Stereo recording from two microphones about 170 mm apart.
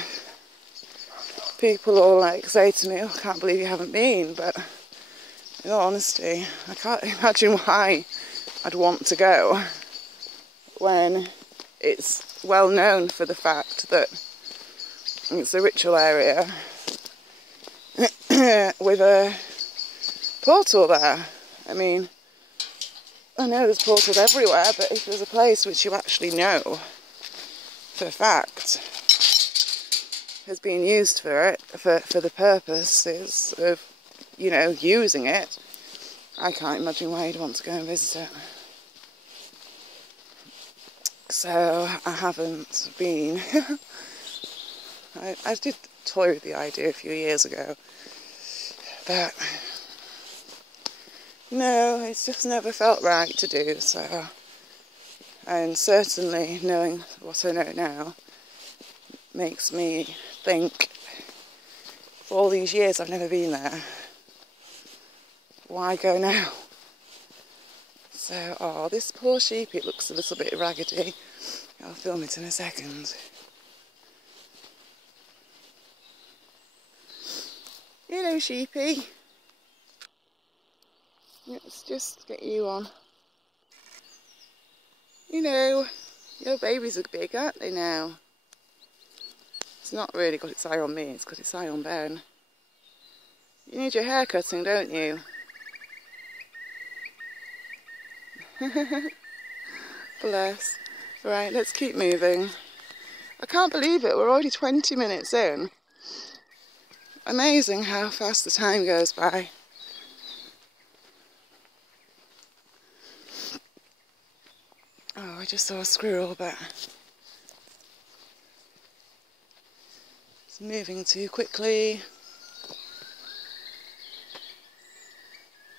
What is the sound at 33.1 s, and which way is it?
Speech, 30° right (ahead or behind).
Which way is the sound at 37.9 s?
25° right (ahead or behind).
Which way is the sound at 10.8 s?
25° right (ahead or behind).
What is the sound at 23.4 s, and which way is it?
Speech, 10° right (ahead or behind).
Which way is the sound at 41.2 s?
20° right (ahead or behind).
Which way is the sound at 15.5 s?
15° right (ahead or behind).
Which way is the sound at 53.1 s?
15° right (ahead or behind).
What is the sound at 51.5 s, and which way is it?
Speech, 10° left (ahead or behind).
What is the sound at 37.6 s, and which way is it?
Speech, 10° right (ahead or behind).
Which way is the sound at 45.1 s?
5° right (ahead or behind).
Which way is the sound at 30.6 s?
20° right (ahead or behind).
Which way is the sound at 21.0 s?
15° right (ahead or behind).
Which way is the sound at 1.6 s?
10° right (ahead or behind).